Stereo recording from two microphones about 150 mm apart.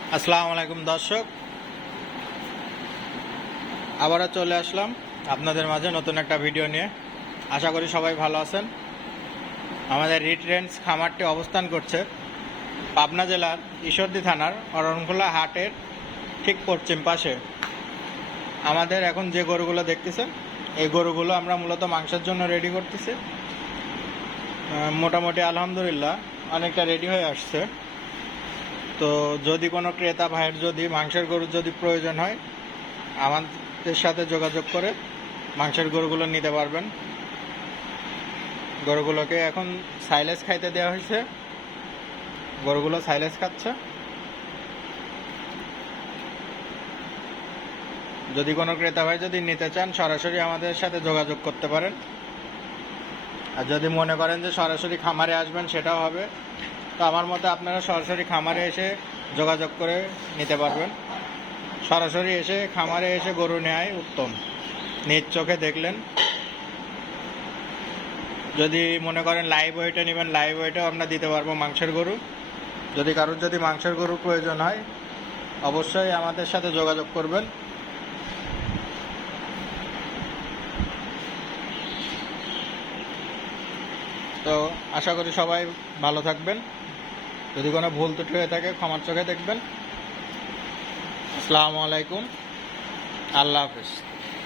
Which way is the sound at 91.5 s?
15° right (ahead or behind).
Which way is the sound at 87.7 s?
25° right (ahead or behind).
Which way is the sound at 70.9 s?
10° right (ahead or behind).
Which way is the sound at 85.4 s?
20° right (ahead or behind).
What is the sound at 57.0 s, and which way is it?
Speech, 20° right (ahead or behind).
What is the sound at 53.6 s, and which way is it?
Speech, 15° right (ahead or behind).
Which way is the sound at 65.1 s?
15° right (ahead or behind).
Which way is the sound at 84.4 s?
5° left (ahead or behind).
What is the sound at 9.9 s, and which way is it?
A man's voice, 5° right (ahead or behind).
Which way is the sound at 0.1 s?
5° right (ahead or behind).